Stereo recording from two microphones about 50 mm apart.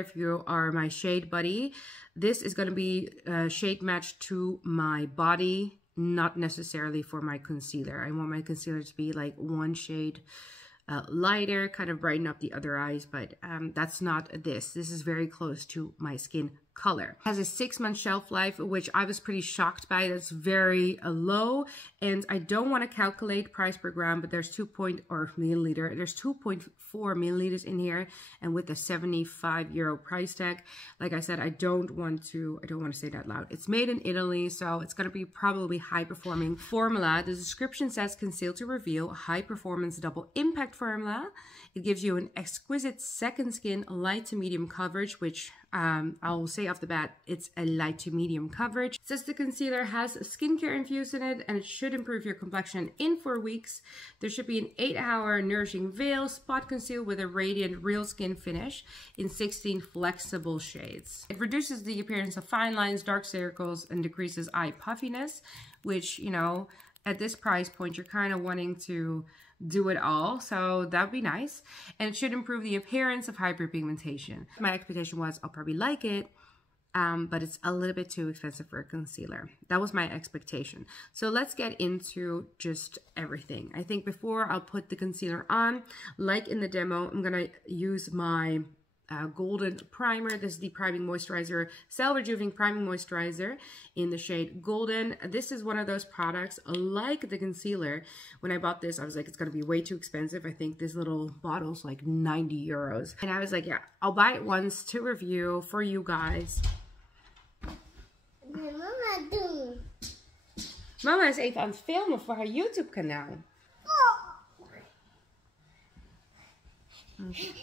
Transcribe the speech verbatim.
If you are my shade buddy, this is going to be uh, shade matched to my body, not necessarily for my concealer. I want my concealer to be like one shade uh, lighter, kind of brighten up the other eyes, but um, that's not this. This is very close to my skin color. It has a six month shelf life, which I was pretty shocked by. That's very uh, low, and I don't want to calculate price per gram, but there's two point or milliliter. There's two point four milliliters in here, and with a seventy-five euro price tag, like I said, I don't want to. I don't want to say that loud. It's made in Italy, so it's going to be probably high performing formula. The description says conceal to reveal, high performance double impact formula. It gives you an exquisite second skin light to medium coverage, which um, I'll say off the bat, it's a light to medium coverage. It says the concealer has skincare infused in it, and it should improve your complexion in four weeks. There should be an eight hour nourishing veil, spot conceal with a radiant real skin finish in sixteen flexible shades. It reduces the appearance of fine lines, dark circles, and decreases eye puffiness, which, you know, at this price point, you're kind of wanting to do it all, so that would be nice. And it should improve the appearance of hyperpigmentation. My expectation was I'll probably like it, um, but it's a little bit too expensive for a concealer. That was my expectation. So let's get into just everything. I think before I'll put the concealer on, like in the demo, I'm gonna use my Uh, golden primer. This is the priming moisturizer, Cell Rejuving priming moisturizer in the shade golden. This is one of those products, like the concealer. When I bought this, I was like, it's gonna be way too expensive. I think this little bottle's like ninety euros, and I was like, yeah, I'll buy it once to review for you guys. Wat mama doen? Mama is even aan het filmen voor haar YouTube kanaal. Okay.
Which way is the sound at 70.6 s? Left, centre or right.
Centre.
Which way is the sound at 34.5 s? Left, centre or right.
Centre.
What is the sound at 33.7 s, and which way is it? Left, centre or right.
Speech, left.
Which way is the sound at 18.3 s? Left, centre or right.
Left.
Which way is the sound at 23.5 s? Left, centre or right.
Left.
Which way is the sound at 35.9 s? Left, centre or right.
Left.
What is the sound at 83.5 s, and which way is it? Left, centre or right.
Speech, left.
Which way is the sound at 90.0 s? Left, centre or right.
Left.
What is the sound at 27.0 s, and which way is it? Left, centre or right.
Speech, left.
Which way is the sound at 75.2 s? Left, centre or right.
Left.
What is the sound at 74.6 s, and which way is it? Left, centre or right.
Speech, left.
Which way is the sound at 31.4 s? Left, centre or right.
Left.